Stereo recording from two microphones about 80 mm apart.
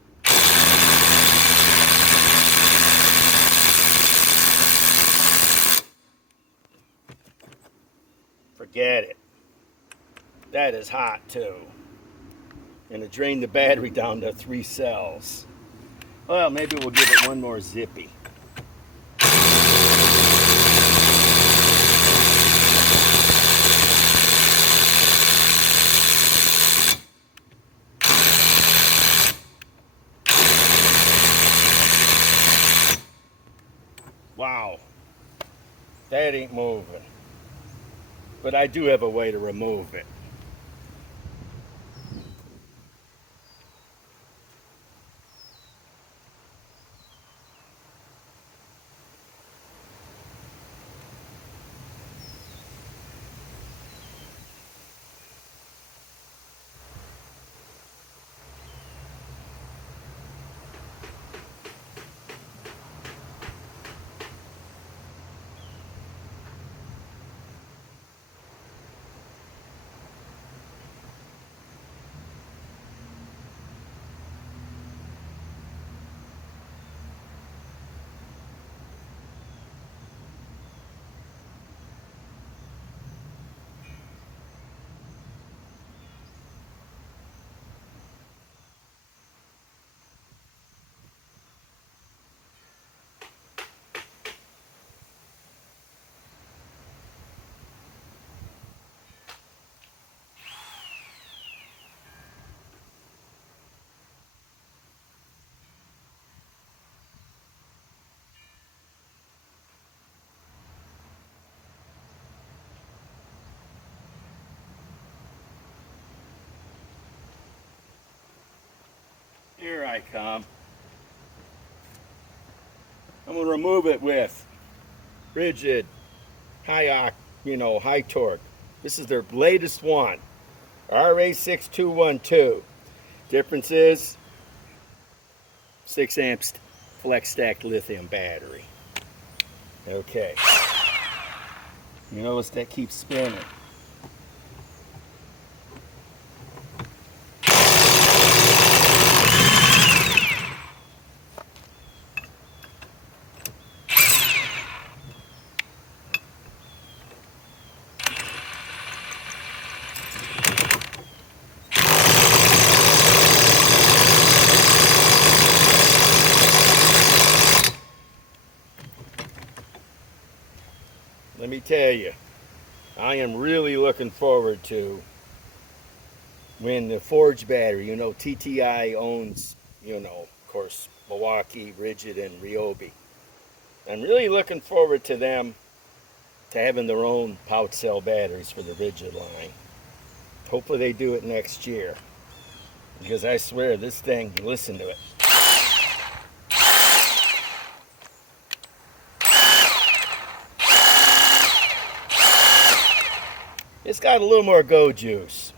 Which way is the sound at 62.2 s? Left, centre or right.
Centre.